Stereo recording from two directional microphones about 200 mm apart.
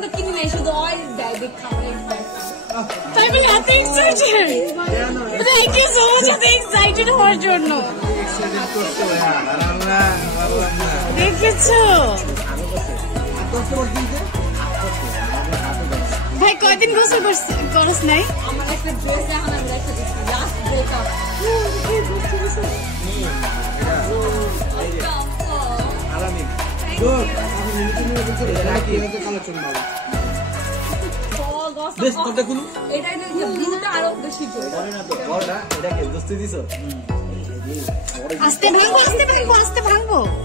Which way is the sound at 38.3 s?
40° left (ahead or behind).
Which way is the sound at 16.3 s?
40° left (ahead or behind).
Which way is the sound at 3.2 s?
30° left (ahead or behind).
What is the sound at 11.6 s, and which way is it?
A woman's voice, 35° left (ahead or behind).